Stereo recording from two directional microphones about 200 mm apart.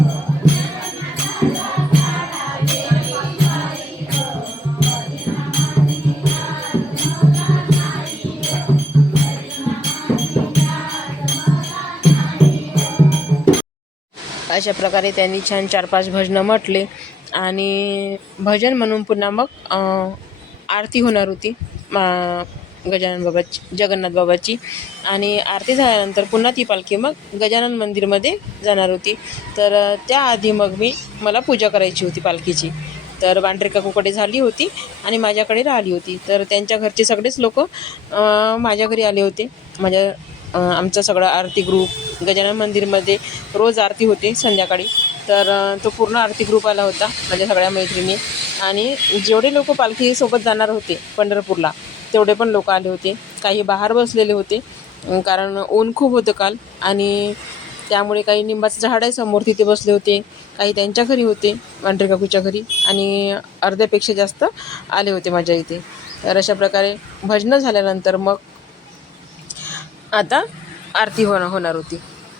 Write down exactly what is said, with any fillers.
अशा प्रकारे त्यांनी छान चार पाच भजनं म्हटले आणि भजन म्हणून पुन्हा मग आरती होणार होती गजानन बाबाची जगन्नाथ बाबाची आणि आरती झाल्यानंतर पुन्हा ती पालखी मग गजानन मंदिरमध्ये जाणार होती. तर त्याआधी मग मी मला पूजा करायची होती पालखीची. तर बांढरे काकूकडे झाली होती आणि माझ्याकडे राहिली होती. तर त्यांच्या घरचे सगळेच लोक माझ्या घरी आले होते. माझ्या आमचं सगळं आरती ग्रुप गजानन मंदिरमध्ये रोज आरती होते संध्याकाळी. तर तो पूर्ण आरती ग्रुप आला होता माझ्या सगळ्या मैत्रिणी आणि जेवढे लोक पालखीसोबत जाणार होते पंढरपूरला तेवढे पण लोक आले होते. काही बाहेर बसलेले होते कारण ऊन खूप होतं काल आणि त्यामुळे काही निंबाचं झाड आहे समोर तिथे बसले होते. काही त्यांच्या घरी होते बांढरे काकूच्या घरी आणि अर्ध्यापेक्षा जास्त आले होते माझ्या इथे. तर अशा प्रकारे भजनं झाल्यानंतर मग आता आरती होणं होणार होती.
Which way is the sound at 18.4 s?
15° left (ahead or behind).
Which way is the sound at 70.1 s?
Centre (ahead or behind).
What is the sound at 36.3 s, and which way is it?
Speech, 25° left (ahead or behind).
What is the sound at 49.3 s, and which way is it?
Speech, 20° left (ahead or behind).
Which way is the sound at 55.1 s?
20° left (ahead or behind).